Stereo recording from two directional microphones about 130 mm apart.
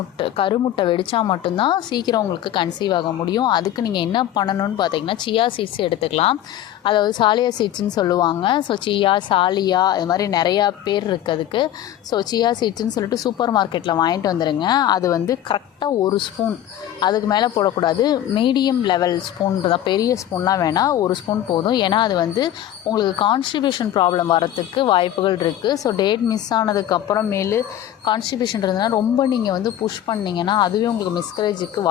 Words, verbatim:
முட்டை கருமுட்டை வெடித்தா மட்டும்தான் சீக்கிரம் உங்களுக்கு கன்சீவ் ஆக முடியும். அதுக்கு நீங்கள் என்ன பண்ணணும்னு பார்த்தீங்கன்னா சியா சீட்ஸ் எடுத்துக்கலாம். அதாவது சாலியா சீட்ஸ்ன்னு சொல்லுவாங்க. ஸோ சியா சாலியா இது மாதிரி நிறையா பேர் இருக்குது அதுக்கு. ஸோ சியா சீட்ஸ்ன்னு சொல்லிட்டு சூப்பர் மார்க்கெட்டில் வாங்கிட்டு வந்துடுங்க. அது வந்து கரெக்டாக ஒரு ஸ்பூன், அதுக்கு மேலே போடக்கூடாது. மீடியம் லெவல் ஸ்பூன் தான், பெரிய ஸ்பூன்லாம் வேணாம், ஒரு ஸ்பூன் போதும். ஏன்னா அது வந்து உங்களுக்கு கான்ஸ்டிபேஷன் ப்ராப்ளம் வரத்துக்கு வாய்ப்புகள் இருக்குது. ஸோ டேட் மிஸ் ஆனதுக்கப்புறமேலு கான்ஸ்டிபேஷன் இருந்ததுன்னா ரொம்ப நீங்கள் வந்து புஷ் பண்ணிங்கன்னா அதுவே உங்களுக்கு மிஸ்கரேஜுக்கு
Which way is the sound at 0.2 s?
45° left (ahead or behind).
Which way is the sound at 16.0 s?
35° left (ahead or behind).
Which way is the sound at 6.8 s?
35° left (ahead or behind).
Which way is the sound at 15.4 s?
40° left (ahead or behind).